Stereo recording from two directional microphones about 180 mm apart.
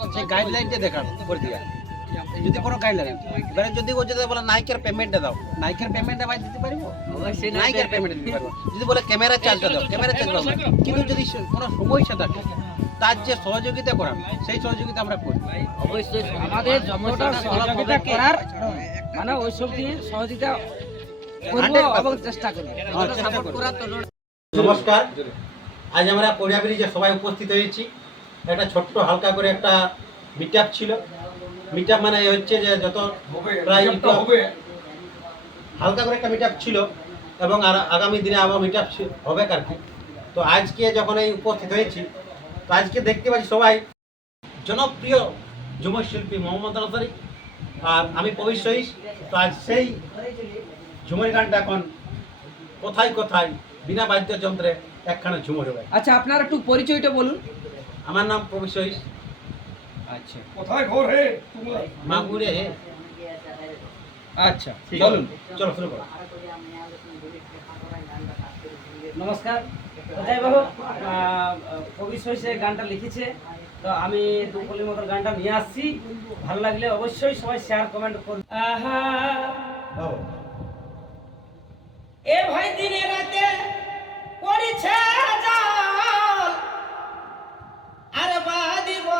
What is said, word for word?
সেই গাইডলাইনটা দেখার করে দিয়া যদি কোনো গাইডলাইন এবারে যদি ও যদি বলে নাইকের পেমেন্টটা দাও নাইকের পেমেন্টটা ভাই দিতে পারবো অবশ্যই নাইকের পেমেন্ট দিতে পারবো যদি বলে ক্যামেরা চার্জটা দাও ক্যামেরা চার্জ দাও কিন্তু যদি কোনো সমস্যা থাকে তার যে সহযোগিতা করার সেই সহযোগিতা আমরা করি অবশ্যই আমাদের যতটা সহযোগিতা করার মানে ওই সবটি সহযোগিতা করব এবং চেষ্টা করব সাপোর্ট করার তো নমস্কার আজ আমরা পড়িয়া ব্রিজে সবাই উপস্থিত হয়েছি একটা ছোট্ট হালকা করে একটা মিটআপ ছিল মিটআপ মানে হচ্ছে যে যত প্রায় হালকা করে একটা মিটআপ ছিল এবং আর আগামী দিনে আবার মিটআপ হবে আর কি তো আজকে যখন এই উপস্থিত হয়েছি তো আজকে দেখতে পাচ্ছি সবাই জনপ্রিয় যুব শিল্পী মোহাম্মদ আনসারী আর আমি প্রবীর সহিস তো আজ সেই ঝুমুর গানটা এখন কোথায় কোথায় বিনা বাদ্যযন্ত্রে একখানা ঝুমুর হবে। আচ্ছা আপনার একটু পরিচয়টা বলুন। আমার নাম প্রবীর সহিস। আচ্ছা কোথায় ঘর হে তোমার মাগুরে হে। আচ্ছা বলুন চলো শুরু করো। নমস্কার যাই বলো প্রবীর সহিস গানটা লিখেছে তো আমি দুকলির মতো গানটা নিয়ে আসছি ভালো লাগলে অবশ্যই সবাই শেয়ার কমেন্ট করুন। আহা এ ভাই দিনে রাতে করিছে জাল আর বাদিব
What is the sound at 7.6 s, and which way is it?
A man's voice, 20° left (ahead or behind).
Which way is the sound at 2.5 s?
15° left (ahead or behind).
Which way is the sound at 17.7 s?
5° right (ahead or behind).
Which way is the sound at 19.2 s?
10° right (ahead or behind).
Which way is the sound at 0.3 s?
20° left (ahead or behind).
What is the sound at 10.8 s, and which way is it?
Speech, 20° left (ahead or behind).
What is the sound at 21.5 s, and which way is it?
Speech, 20° left (ahead or behind).